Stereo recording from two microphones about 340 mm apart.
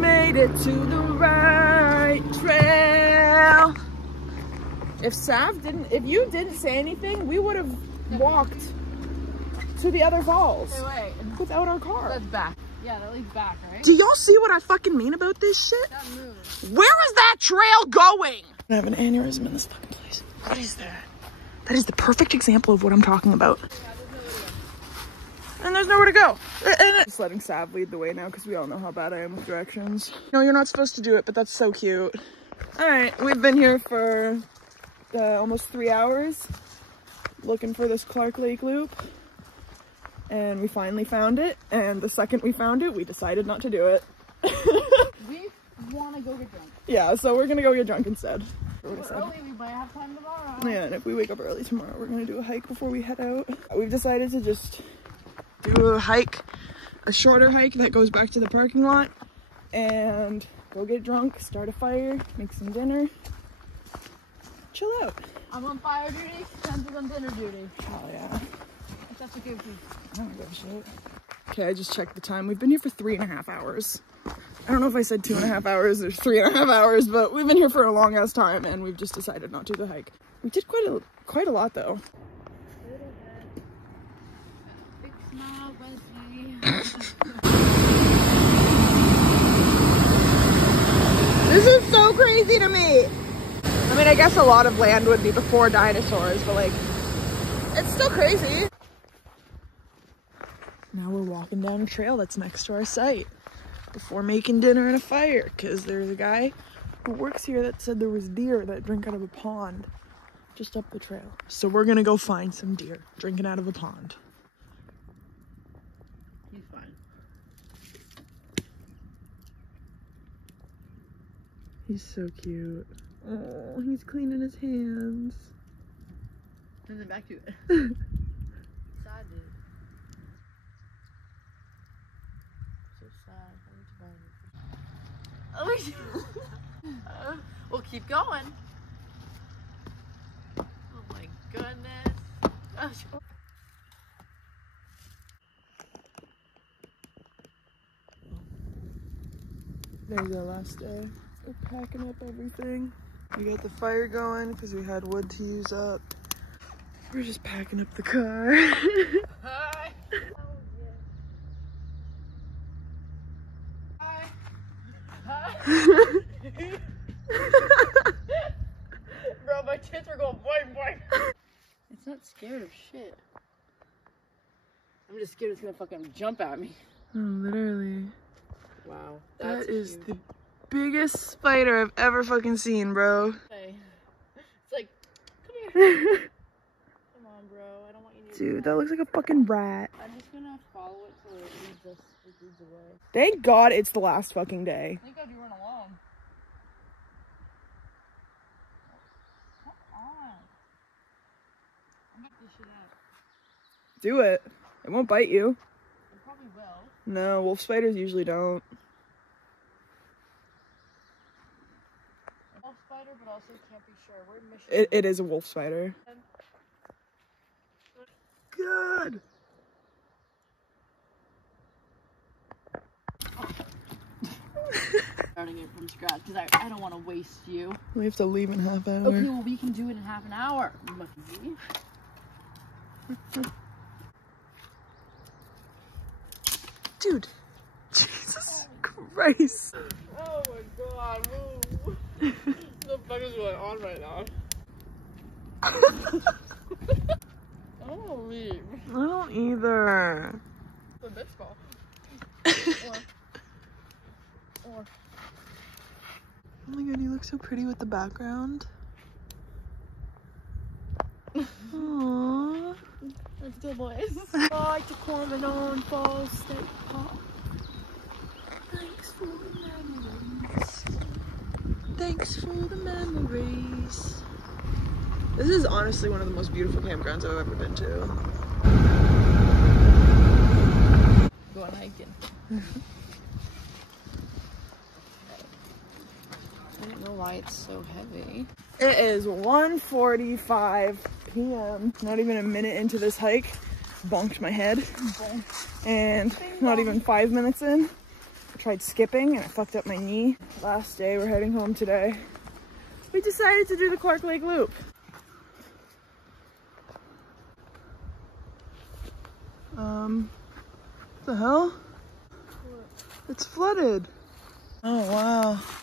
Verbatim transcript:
Made it to the right trail. If Sav didn't, if you didn't say anything, we would have walked to the other falls wait, wait. without our car. That's back. Yeah, that leads back, right? Do y'all see what I fucking mean about this shit? That moves. Where is that trail going? I have an aneurysm in this fucking place. What is that? That is the perfect example of what I'm talking about. And there's nowhere to go. And just letting Sav lead the way now because we all know how bad I am with directions. No, you're not supposed to do it, but that's so cute. All right, we've been here for uh, almost three hours looking for this Clark Lake loop. And we finally found it. And the second we found it, we decided not to do it. We want to go get drunk. Yeah, so we're going to go get drunk instead. We're early, we might have time tomorrow. Yeah, and if we wake up early tomorrow, we're going to do a hike before we head out. We've decided to just do a hike, a shorter hike that goes back to the parking lot, and go get drunk, start a fire, make some dinner, chill out. I'm on fire duty, Ken's on dinner duty. Oh yeah. That's a good piece. I don't give a shit. Okay, I just checked the time. We've been here for three and a half hours. I don't know if I said two and a half hours or three and a half hours, but we've been here for a long ass time, and we've just decided not to do the hike. We did quite a quite a lot though. This is so crazy to me. I mean, I guess a lot of land would be before dinosaurs, but like, it's still crazy. Now we're walking down a trail that's next to our site before making dinner and a fire, because there's a guy who works here that said there was deer that drink out of a pond just up the trail. So we're gonna go find some deer drinking out of a pond. He's fine. He's so cute. Oh, he's cleaning his hands. Send it back to it. Sad, dude. So sad. Oh, uh, we'll keep going. Oh my goodness. Oh. There's our last day. We're packing up everything. We got the fire going because we had wood to use up. We're just packing up the car. Hi. Hi. Hi. Bro, my tits are going boing boing. It's not scared of shit. I'm just scared it's gonna fucking jump at me. Oh, literally. Wow. That's that is huge. The biggest spider I've ever fucking seen, bro. Okay. It's like, come here. Come on, bro. I don't want you to. Dude, that looks like a fucking rat. I'm just gonna follow it till it leads us, it leads away. Thank God it's the last fucking day. Thank God you weren't alone. Come on. I'm gonna dish it out. Do it. It won't bite you. It probably will. No, wolf spiders usually don't. Wolf spider, but also can't be sure. We're in Michigan. It, it is a wolf spider. God. Starting it from scratch because I, I don't want to waste you. We have to leave in half an hour. Okay, well we can do it in half an hour. Dude, Jesus Christ. Oh my God, move. What the fuck is going on right now? I don't want to leave. I don't either. The baseball. or, or. Oh my God, you look so pretty with the background. Aww. Let's go, boys. Bye to Cormoran Falls State Park. Thanks for the memories. Thanks for the memories. This is honestly one of the most beautiful campgrounds I've ever been to. Going hiking. I don't know why it's so heavy. It is one forty-five p m Not even a minute into this hike, bonked my head. And not even five minutes in, I tried skipping and I fucked up my knee. Last day, we're heading home today. We decided to do the Clark Lake Loop. Um, what the hell? What? It's flooded. Oh wow.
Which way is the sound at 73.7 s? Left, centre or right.
Centre.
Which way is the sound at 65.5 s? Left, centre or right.
Centre.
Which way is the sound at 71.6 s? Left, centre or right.
Centre.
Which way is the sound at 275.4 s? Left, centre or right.
Centre.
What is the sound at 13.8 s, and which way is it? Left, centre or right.
A woman's voice, centre.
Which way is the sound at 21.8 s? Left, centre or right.
Left.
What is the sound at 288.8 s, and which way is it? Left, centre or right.
Speech, left.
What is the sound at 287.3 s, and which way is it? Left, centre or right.
Speech, centre.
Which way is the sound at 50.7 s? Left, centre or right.
Left.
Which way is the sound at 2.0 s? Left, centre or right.
Centre.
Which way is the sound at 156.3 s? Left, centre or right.
Left.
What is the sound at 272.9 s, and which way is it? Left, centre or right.
Speech, centre.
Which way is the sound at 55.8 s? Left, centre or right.
Centre.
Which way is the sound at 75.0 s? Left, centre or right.
Centre.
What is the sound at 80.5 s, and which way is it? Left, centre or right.
Speech, centre.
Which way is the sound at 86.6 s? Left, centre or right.
Centre.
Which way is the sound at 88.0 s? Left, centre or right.
Centre.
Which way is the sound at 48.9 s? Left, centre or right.
Centre.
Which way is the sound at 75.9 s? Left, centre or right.
Centre.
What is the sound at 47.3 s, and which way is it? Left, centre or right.
Speech, left.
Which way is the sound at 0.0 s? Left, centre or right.
Centre.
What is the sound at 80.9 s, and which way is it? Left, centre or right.
Speech, left.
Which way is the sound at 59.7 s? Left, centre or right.
Left.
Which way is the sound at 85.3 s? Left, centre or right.
Centre.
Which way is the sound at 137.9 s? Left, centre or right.
Centre.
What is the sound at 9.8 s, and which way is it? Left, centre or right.
A woman's voice, centre.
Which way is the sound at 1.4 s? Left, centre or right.
Left.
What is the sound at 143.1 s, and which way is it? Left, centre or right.
Speech, left.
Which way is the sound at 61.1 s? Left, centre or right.
Left.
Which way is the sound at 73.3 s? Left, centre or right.
Left.